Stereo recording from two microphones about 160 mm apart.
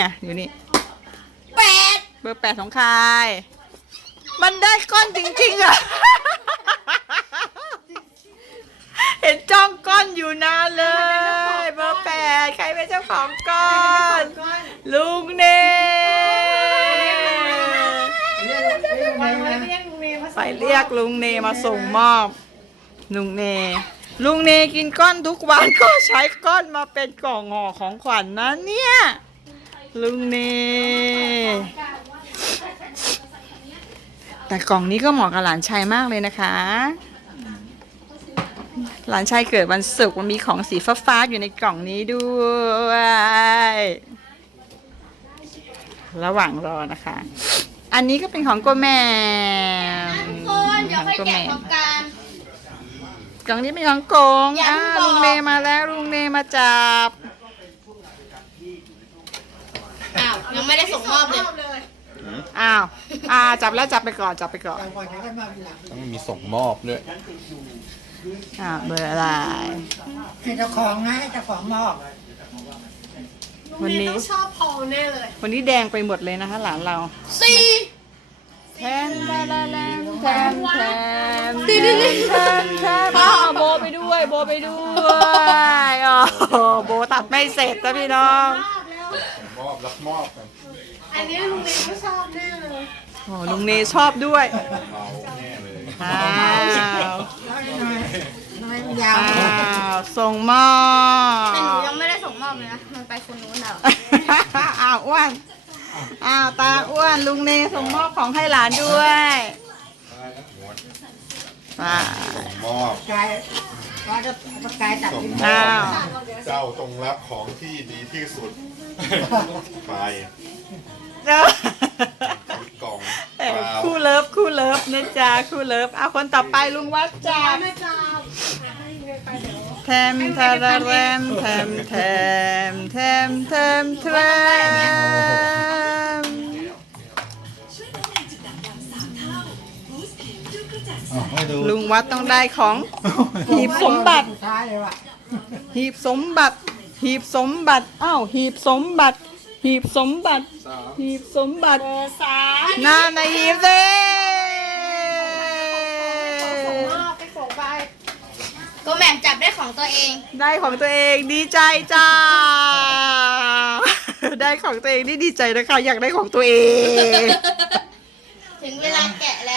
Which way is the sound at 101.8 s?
15° left (ahead or behind).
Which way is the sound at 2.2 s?
20° left (ahead or behind).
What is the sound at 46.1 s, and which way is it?
Speech, 5° left (ahead or behind).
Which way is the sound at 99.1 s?
15° right (ahead or behind).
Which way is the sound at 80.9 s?
20° left (ahead or behind).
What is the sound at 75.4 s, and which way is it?
Speech, 5° right (ahead or behind).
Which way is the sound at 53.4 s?
10° left (ahead or behind).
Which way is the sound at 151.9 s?
35° left (ahead or behind).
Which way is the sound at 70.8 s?
65° left (ahead or behind).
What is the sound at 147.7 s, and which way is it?
Speech, 25° left (ahead or behind).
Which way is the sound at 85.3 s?
25° left (ahead or behind).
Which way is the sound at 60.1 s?
90° left.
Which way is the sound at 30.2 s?
5° left (ahead or behind).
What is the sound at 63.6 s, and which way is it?
A woman's voice, 5° right (ahead or behind).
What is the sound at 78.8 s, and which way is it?
A woman's voice, centre (ahead or behind).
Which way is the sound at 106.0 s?
20° right (ahead or behind).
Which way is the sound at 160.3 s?
20° left (ahead or behind).